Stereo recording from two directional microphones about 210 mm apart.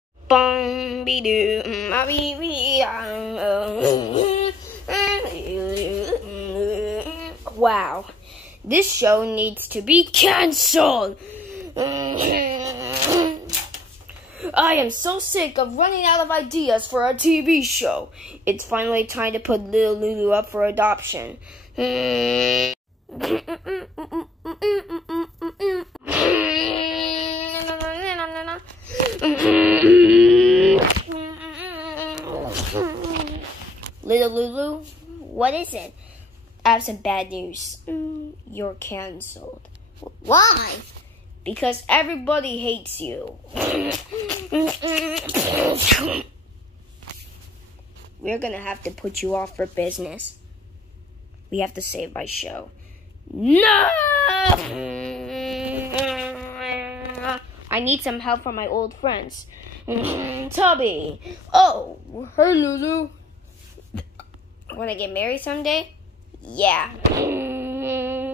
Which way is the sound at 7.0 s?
Centre (ahead or behind).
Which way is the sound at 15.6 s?
35° left (ahead or behind).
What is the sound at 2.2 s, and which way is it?
A woman's voice, centre (ahead or behind).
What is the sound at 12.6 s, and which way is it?
Wail, 15° right (ahead or behind).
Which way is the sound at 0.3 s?
5° right (ahead or behind).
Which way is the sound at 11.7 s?
15° right (ahead or behind).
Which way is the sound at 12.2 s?
40° right (ahead or behind).